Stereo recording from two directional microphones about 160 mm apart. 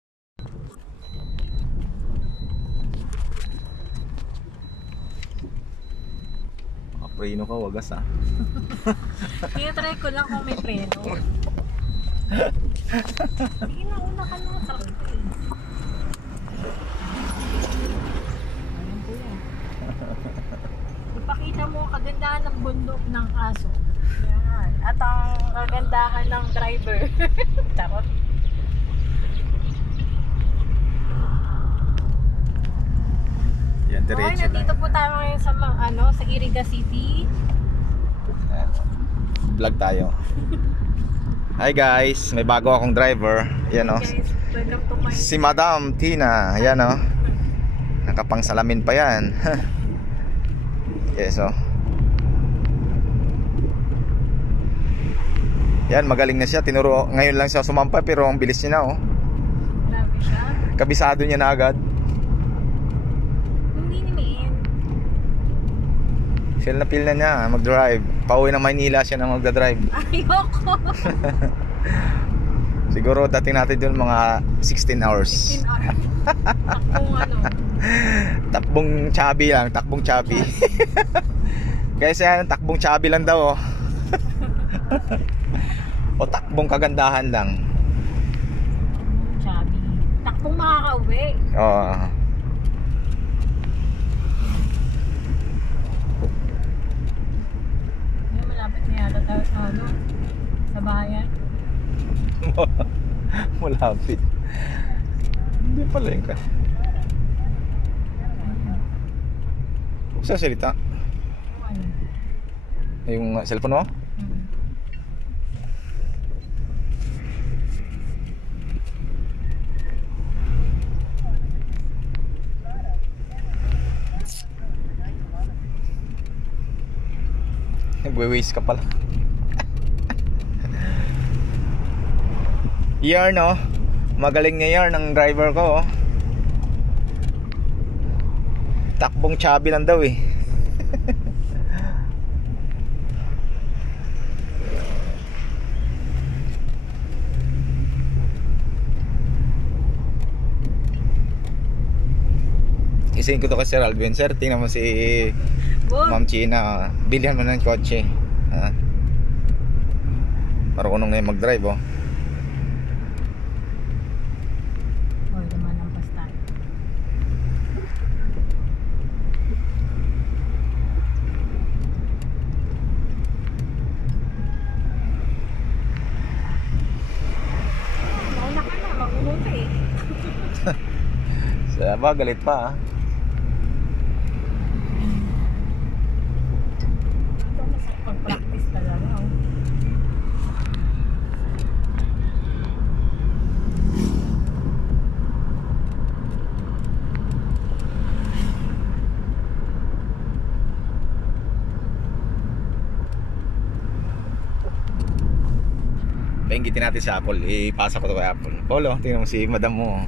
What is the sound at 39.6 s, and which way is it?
Speech, 30° right (ahead or behind).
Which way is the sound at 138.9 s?
35° right (ahead or behind).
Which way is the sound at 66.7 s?
15° right (ahead or behind).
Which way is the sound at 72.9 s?
20° right (ahead or behind).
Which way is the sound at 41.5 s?
35° right (ahead or behind).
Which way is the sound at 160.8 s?
30° right (ahead or behind).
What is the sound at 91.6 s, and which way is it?
Speech, 20° right (ahead or behind).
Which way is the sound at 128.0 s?
30° right (ahead or behind).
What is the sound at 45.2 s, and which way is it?
Speech, 10° right (ahead or behind).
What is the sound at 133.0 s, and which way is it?
Speech, 35° right (ahead or behind).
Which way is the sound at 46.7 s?
20° right (ahead or behind).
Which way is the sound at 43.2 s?
10° right (ahead or behind).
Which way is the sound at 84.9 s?
40° right (ahead or behind).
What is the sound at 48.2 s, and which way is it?
Speech, 10° right (ahead or behind).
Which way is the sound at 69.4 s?
15° right (ahead or behind).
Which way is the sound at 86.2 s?
30° right (ahead or behind).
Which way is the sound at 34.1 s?
15° right (ahead or behind).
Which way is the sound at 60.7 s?
15° right (ahead or behind).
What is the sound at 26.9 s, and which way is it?
Speech, 20° right (ahead or behind).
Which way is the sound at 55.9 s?
20° right (ahead or behind).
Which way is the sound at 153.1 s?
30° right (ahead or behind).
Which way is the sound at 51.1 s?
15° right (ahead or behind).